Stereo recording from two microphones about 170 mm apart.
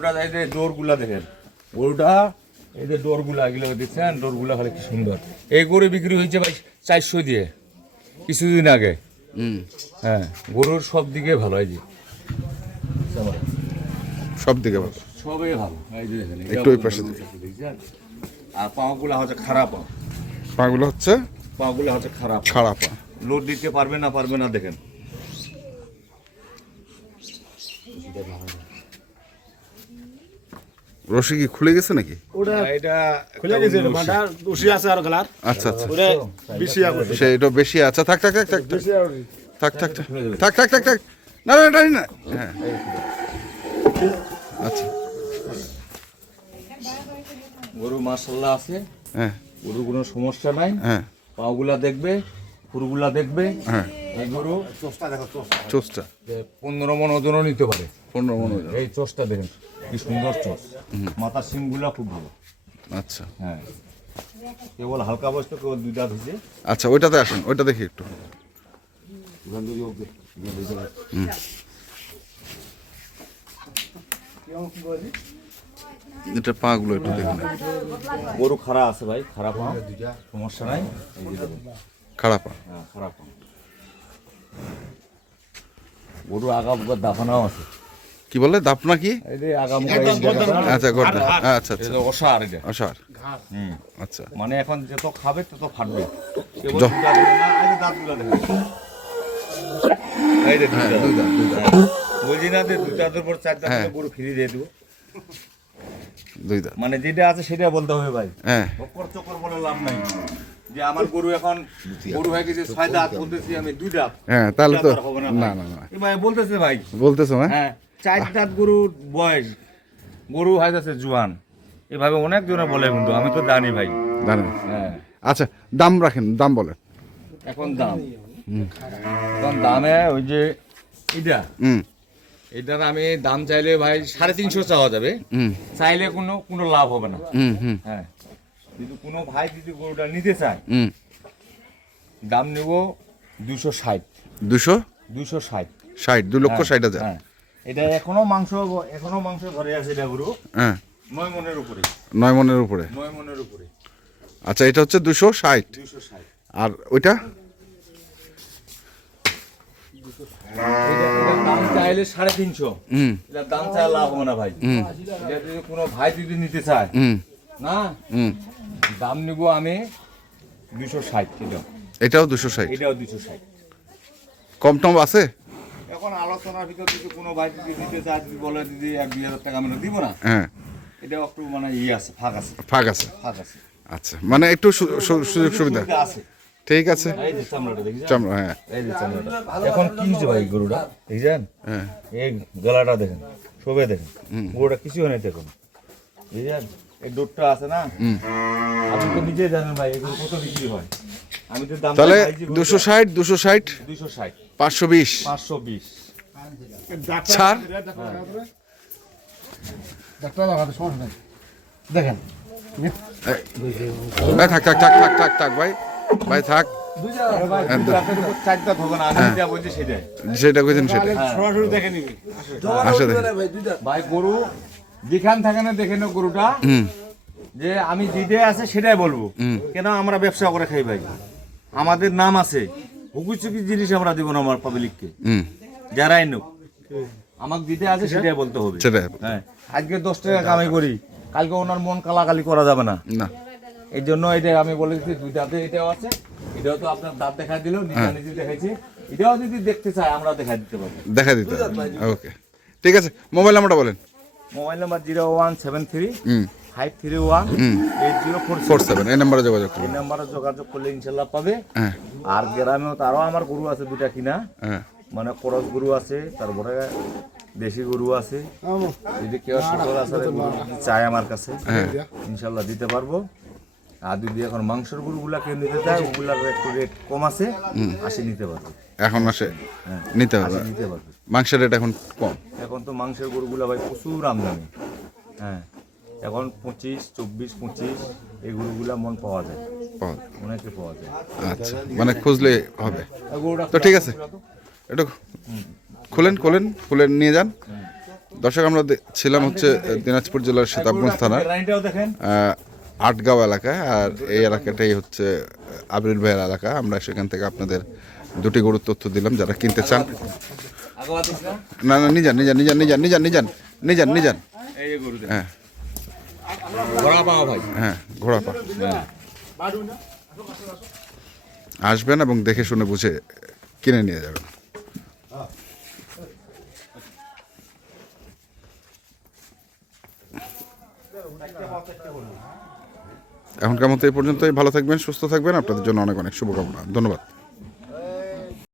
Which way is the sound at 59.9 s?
25° right (ahead or behind).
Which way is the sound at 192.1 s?
65° right (ahead or behind).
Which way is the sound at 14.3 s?
Centre (ahead or behind).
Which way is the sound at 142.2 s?
90° right.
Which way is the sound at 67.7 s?
Centre (ahead or behind).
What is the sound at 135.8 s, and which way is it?
Speech, 90° right.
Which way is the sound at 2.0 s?
25° left (ahead or behind).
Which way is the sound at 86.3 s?
15° left (ahead or behind).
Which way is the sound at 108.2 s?
5° right (ahead or behind).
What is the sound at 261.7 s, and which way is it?
A man's voice, centre (ahead or behind).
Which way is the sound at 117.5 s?
60° left (ahead or behind).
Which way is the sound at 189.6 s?
65° right (ahead or behind).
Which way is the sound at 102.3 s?
90° right.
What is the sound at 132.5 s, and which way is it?
Speech, 90° right.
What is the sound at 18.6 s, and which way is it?
Speech, 75° right (ahead or behind).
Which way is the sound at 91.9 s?
90° right.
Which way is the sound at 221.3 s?
75° right (ahead or behind).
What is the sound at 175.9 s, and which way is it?
Speech, 55° right (ahead or behind).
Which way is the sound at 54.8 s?
15° left (ahead or behind).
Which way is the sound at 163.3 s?
20° left (ahead or behind).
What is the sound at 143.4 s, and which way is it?
Speech, 50° right (ahead or behind).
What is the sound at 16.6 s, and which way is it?
Speech, centre (ahead or behind).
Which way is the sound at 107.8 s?
35° right (ahead or behind).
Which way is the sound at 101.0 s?
35° right (ahead or behind).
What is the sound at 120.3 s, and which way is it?
A man's voice, 45° left (ahead or behind).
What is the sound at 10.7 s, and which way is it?
Speech, 80° right.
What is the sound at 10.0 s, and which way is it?
Speech, 65° right (ahead or behind).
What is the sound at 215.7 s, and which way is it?
Livestock, 30° left (ahead or behind).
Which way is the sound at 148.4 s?
10° right (ahead or behind).